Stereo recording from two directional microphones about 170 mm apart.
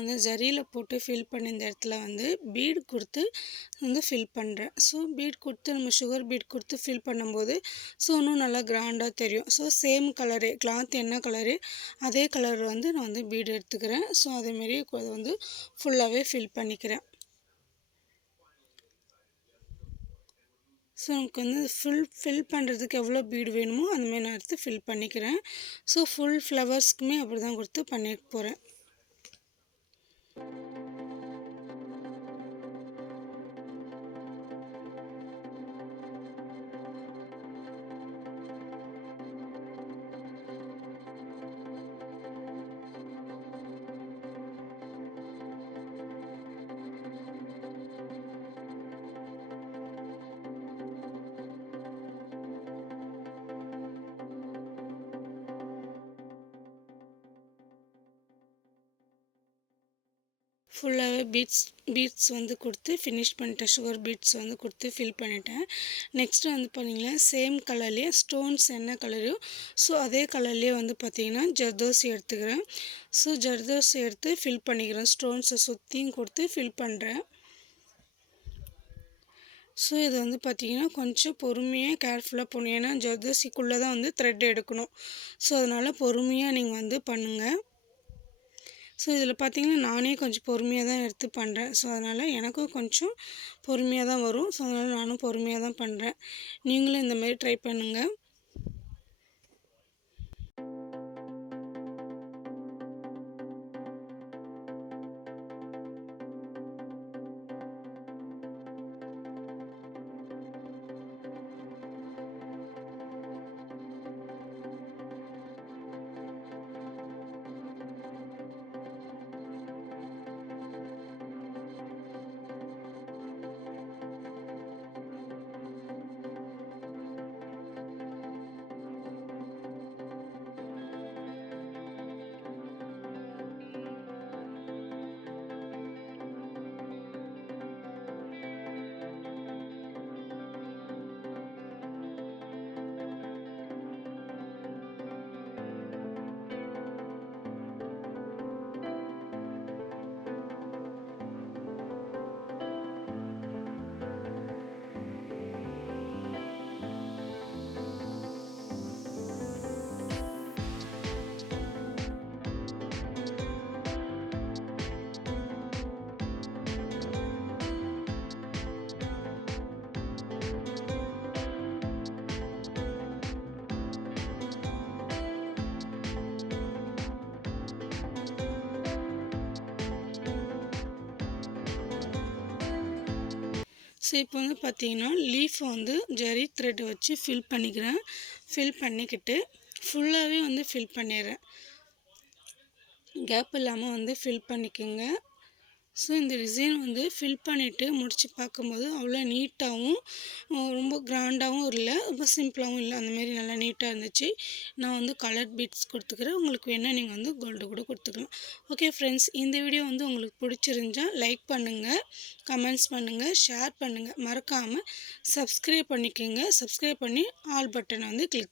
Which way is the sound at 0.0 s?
30° left (ahead or behind).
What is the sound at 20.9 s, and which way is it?
Speech, 35° left (ahead or behind).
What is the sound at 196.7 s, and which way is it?
A woman's voice, 40° left (ahead or behind).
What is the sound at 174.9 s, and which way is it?
Music, centre (ahead or behind).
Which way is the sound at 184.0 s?
40° left (ahead or behind).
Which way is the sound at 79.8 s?
35° left (ahead or behind).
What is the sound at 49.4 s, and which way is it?
Music, centre (ahead or behind).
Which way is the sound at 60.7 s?
35° left (ahead or behind).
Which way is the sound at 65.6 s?
35° left (ahead or behind).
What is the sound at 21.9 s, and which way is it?
Speech, 35° left (ahead or behind).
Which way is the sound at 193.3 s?
35° left (ahead or behind).